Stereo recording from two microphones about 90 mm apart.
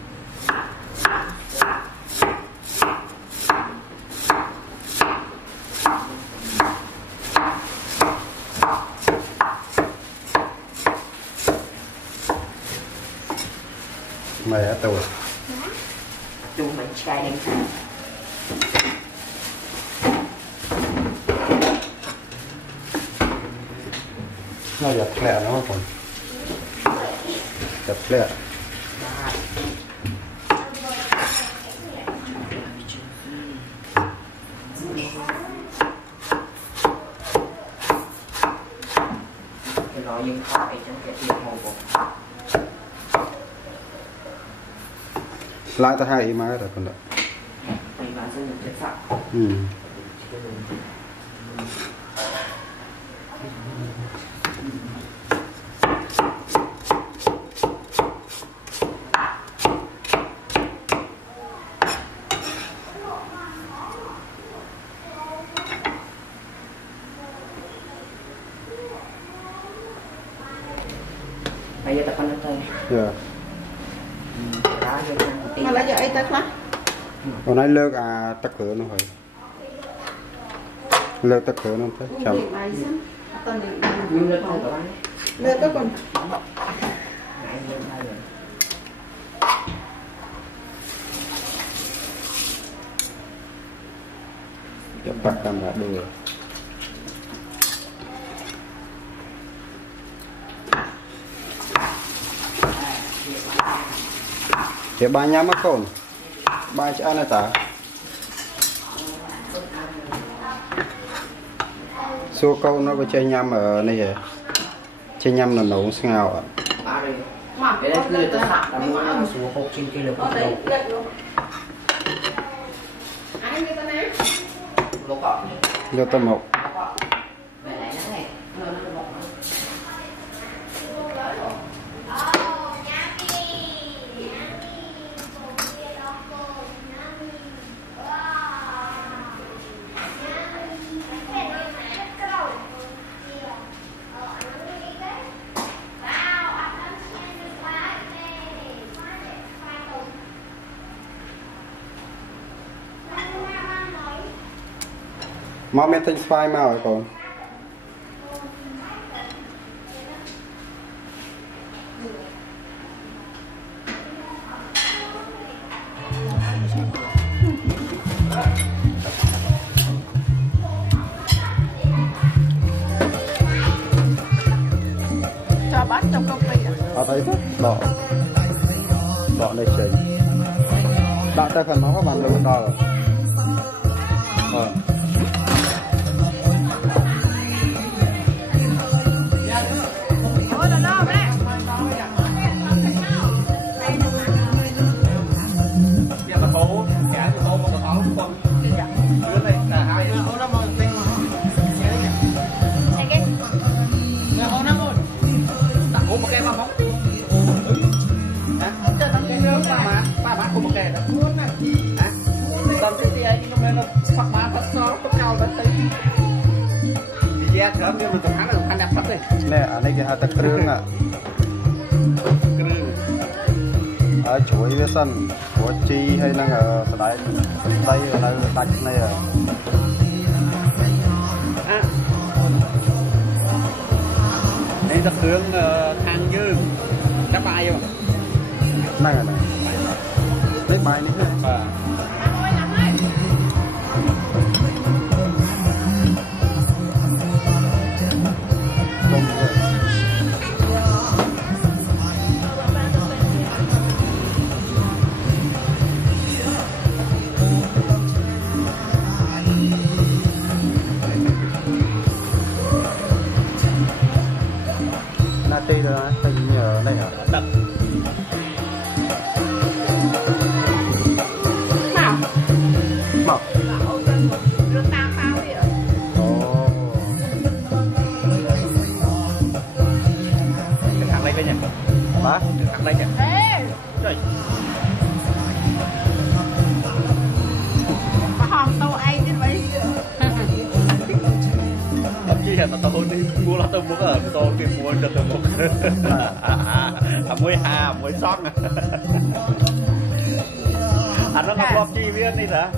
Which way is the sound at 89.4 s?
20° left (ahead or behind).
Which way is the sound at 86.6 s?
20° left (ahead or behind).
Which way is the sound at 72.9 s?
20° left (ahead or behind).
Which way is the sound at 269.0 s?
20° right (ahead or behind).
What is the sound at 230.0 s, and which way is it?
Music, 20° right (ahead or behind).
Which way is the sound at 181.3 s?
20° left (ahead or behind).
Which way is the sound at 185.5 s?
20° right (ahead or behind).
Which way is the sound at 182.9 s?
20° right (ahead or behind).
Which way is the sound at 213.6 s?
25° right (ahead or behind).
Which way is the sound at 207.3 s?
20° right (ahead or behind).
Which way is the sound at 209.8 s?
20° right (ahead or behind).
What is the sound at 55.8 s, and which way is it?
Chopping, 15° left (ahead or behind).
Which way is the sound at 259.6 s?
20° right (ahead or behind).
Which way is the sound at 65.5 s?
15° left (ahead or behind).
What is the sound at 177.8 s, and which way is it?
Music, 20° right (ahead or behind).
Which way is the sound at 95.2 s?
20° left (ahead or behind).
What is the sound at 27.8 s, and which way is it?
Speech, 20° left (ahead or behind).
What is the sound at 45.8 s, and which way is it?
Speech, 20° left (ahead or behind).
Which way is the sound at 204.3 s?
20° left (ahead or behind).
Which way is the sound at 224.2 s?
20° left (ahead or behind).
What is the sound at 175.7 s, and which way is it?
Music, 20° left (ahead or behind).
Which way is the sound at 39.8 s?
10° left (ahead or behind).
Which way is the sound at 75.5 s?
20° right (ahead or behind).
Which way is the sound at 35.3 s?
15° left (ahead or behind).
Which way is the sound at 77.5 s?
20° left (ahead or behind).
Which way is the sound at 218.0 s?
25° right (ahead or behind).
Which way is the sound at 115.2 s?
15° right (ahead or behind).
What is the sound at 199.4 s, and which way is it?
Music, 30° right (ahead or behind).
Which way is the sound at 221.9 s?
20° right (ahead or behind).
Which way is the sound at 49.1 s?
25° left (ahead or behind).